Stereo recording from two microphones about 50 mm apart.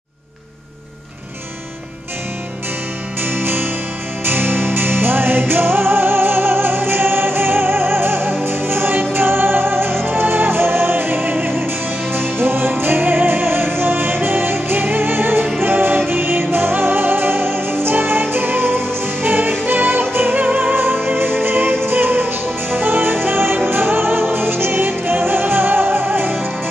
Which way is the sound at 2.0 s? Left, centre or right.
Right.